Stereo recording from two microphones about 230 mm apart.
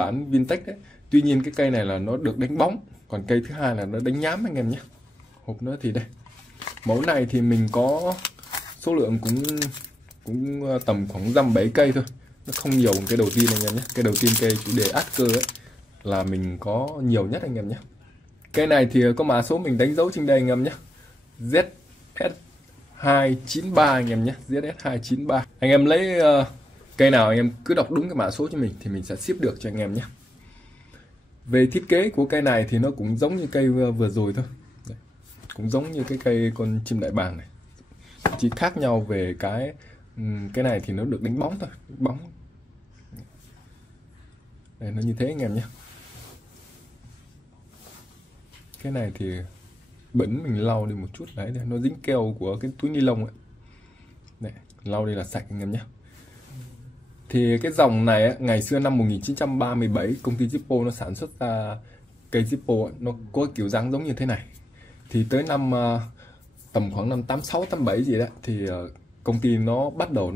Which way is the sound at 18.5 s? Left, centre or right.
Centre.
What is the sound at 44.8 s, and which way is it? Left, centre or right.
Speech, centre.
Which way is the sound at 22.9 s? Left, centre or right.
Centre.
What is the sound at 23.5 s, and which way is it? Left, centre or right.
Speech, centre.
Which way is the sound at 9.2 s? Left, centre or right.
Centre.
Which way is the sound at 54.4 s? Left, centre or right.
Centre.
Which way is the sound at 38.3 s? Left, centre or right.
Centre.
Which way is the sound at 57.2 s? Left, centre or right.
Centre.